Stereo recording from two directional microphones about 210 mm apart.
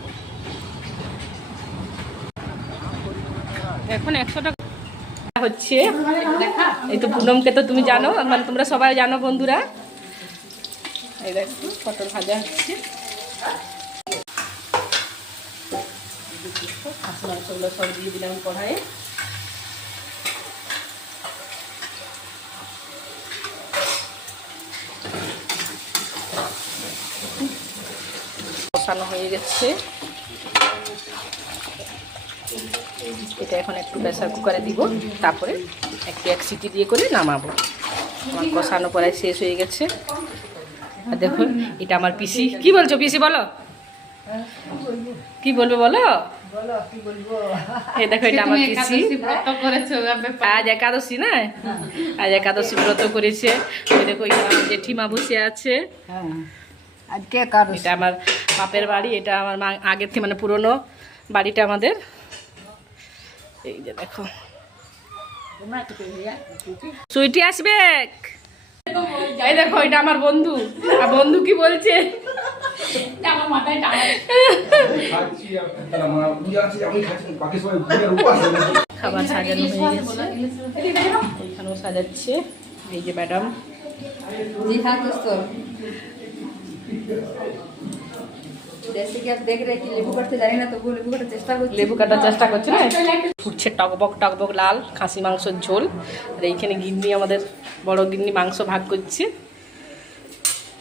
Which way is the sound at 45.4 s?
Centre (ahead or behind).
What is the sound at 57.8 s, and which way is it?
A woman's voice, centre (ahead or behind).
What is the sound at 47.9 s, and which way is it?
A woman's voice, centre (ahead or behind).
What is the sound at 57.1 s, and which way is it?
A woman's voice, 15° left (ahead or behind).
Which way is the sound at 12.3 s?
Centre (ahead or behind).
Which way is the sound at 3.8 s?
Centre (ahead or behind).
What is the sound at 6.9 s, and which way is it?
A woman's voice, centre (ahead or behind).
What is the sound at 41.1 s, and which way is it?
A woman's voice, 5° right (ahead or behind).